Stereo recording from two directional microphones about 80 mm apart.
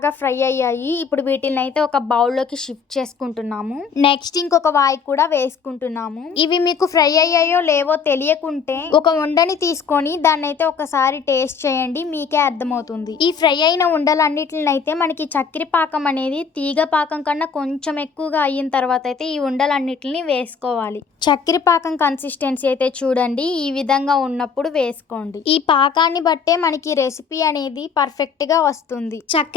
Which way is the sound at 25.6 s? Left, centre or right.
Left.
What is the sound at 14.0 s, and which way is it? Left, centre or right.
A woman's voice, left.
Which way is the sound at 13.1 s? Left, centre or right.
Left.